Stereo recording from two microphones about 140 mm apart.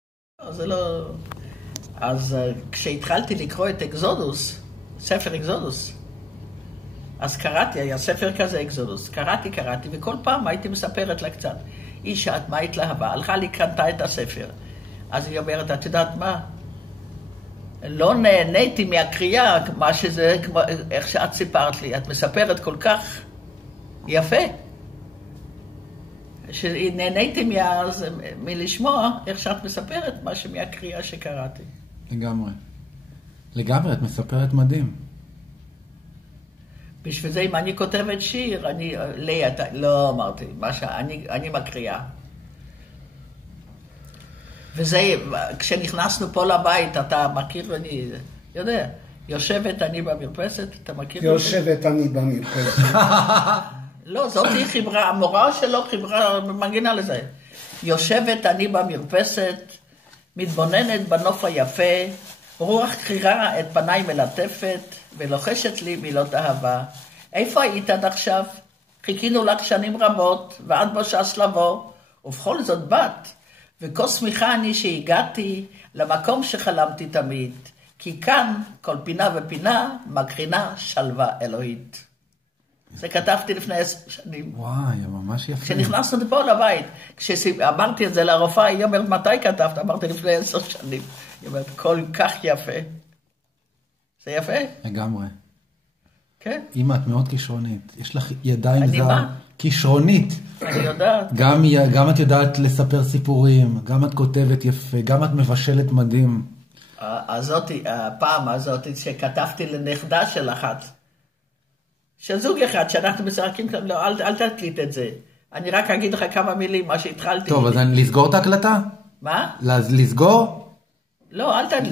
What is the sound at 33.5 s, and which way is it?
Speech, 35° right (ahead or behind).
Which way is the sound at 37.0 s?
15° right (ahead or behind).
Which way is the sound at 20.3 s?
15° right (ahead or behind).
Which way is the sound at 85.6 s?
15° right (ahead or behind).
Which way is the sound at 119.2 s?
10° right (ahead or behind).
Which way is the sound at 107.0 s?
15° right (ahead or behind).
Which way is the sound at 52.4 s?
40° right (ahead or behind).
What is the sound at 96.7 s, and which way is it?
Speech, 40° right (ahead or behind).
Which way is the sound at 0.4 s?
15° right (ahead or behind).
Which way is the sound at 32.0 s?
35° right (ahead or behind).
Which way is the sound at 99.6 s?
45° right (ahead or behind).